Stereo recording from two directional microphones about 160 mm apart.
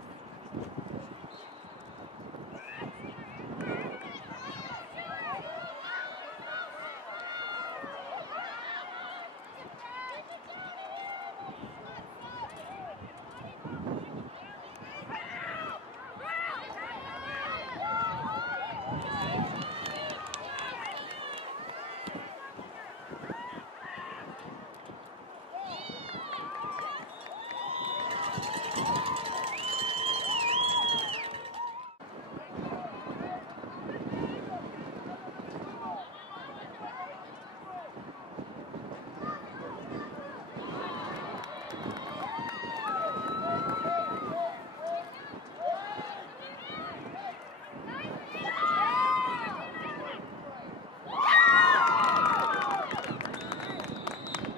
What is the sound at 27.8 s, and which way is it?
Run, 40° right (ahead or behind).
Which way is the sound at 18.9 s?
35° right (ahead or behind).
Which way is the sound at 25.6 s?
40° right (ahead or behind).